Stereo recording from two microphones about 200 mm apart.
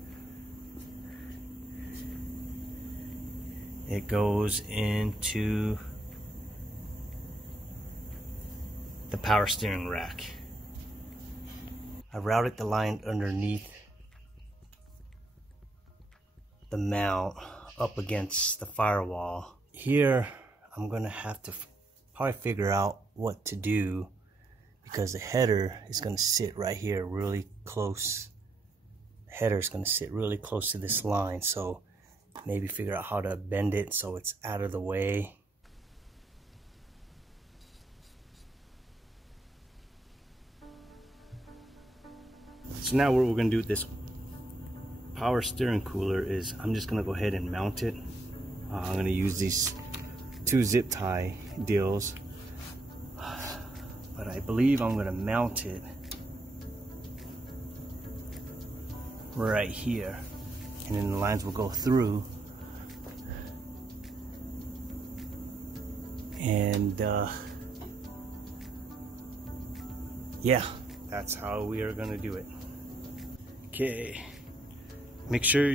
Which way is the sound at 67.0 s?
45° right (ahead or behind).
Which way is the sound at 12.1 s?
Centre (ahead or behind).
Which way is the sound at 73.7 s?
10° right (ahead or behind).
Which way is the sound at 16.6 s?
5° left (ahead or behind).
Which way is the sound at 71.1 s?
10° right (ahead or behind).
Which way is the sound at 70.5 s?
30° right (ahead or behind).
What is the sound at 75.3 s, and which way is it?
Speech, 5° right (ahead or behind).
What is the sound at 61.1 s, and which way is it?
Speech, 15° right (ahead or behind).